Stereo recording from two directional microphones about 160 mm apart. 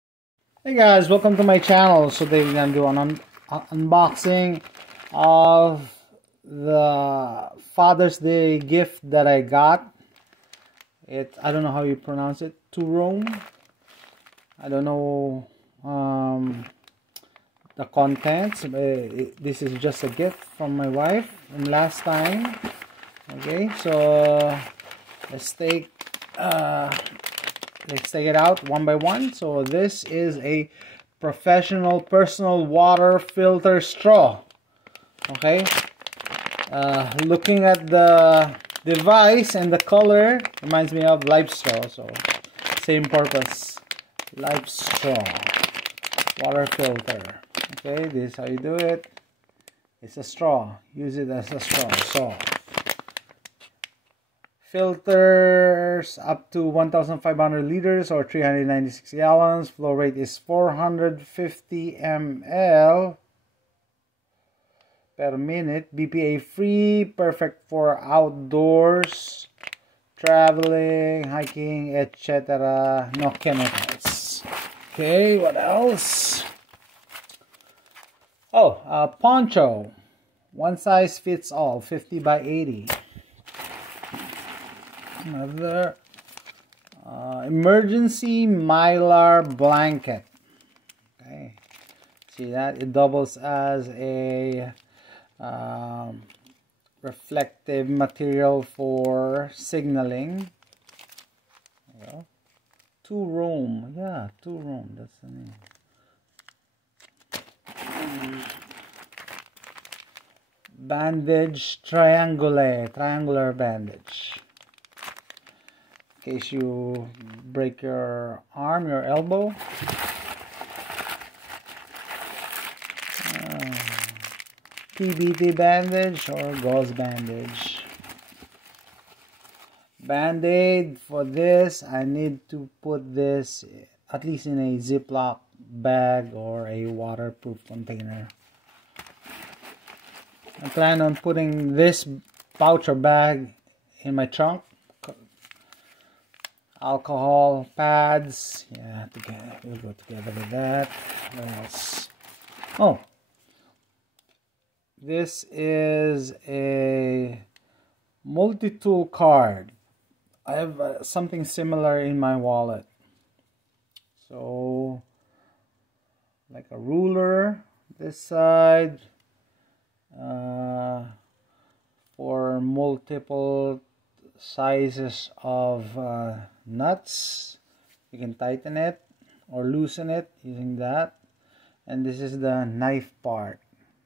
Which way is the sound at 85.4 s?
40° right (ahead or behind).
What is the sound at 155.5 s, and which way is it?
Speech, 25° right (ahead or behind).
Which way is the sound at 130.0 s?
30° right (ahead or behind).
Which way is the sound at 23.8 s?
35° right (ahead or behind).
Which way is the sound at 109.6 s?
Centre (ahead or behind).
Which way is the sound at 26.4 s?
40° right (ahead or behind).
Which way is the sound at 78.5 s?
45° right (ahead or behind).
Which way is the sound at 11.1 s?
35° right (ahead or behind).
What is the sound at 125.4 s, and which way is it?
Speech, 25° right (ahead or behind).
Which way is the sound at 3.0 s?
25° right (ahead or behind).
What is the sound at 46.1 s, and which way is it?
Crumpling, 20° right (ahead or behind).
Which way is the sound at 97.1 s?
30° right (ahead or behind).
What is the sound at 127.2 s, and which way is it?
Speech, 10° right (ahead or behind).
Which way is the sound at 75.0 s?
40° right (ahead or behind).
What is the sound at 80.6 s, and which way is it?
Speech, 25° right (ahead or behind).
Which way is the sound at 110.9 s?
35° right (ahead or behind).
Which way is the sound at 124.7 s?
5° right (ahead or behind).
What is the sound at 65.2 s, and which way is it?
Speech, 20° right (ahead or behind).